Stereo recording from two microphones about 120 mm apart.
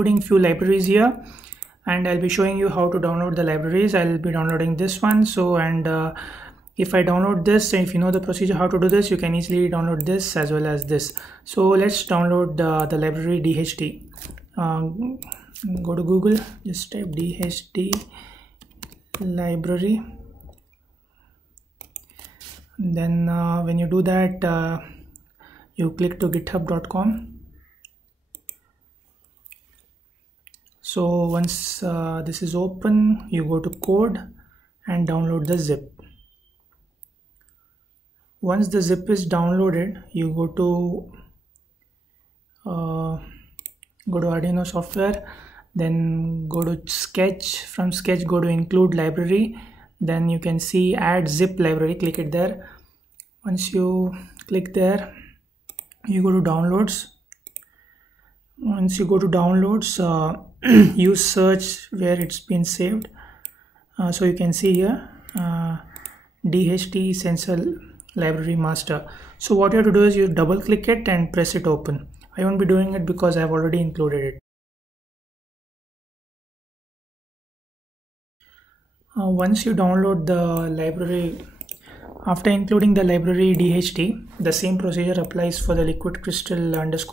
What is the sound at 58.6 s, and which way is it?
Speech, 20° right (ahead or behind).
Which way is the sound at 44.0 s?
15° right (ahead or behind).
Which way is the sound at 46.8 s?
5° right (ahead or behind).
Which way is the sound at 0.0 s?
10° right (ahead or behind).